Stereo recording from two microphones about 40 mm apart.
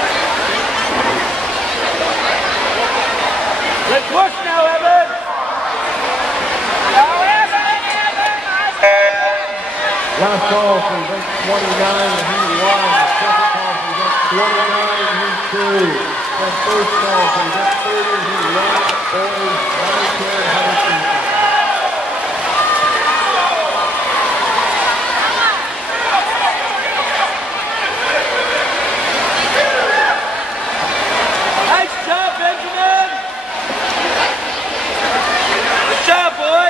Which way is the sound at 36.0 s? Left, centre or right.
Right.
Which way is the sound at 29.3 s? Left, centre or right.
Centre.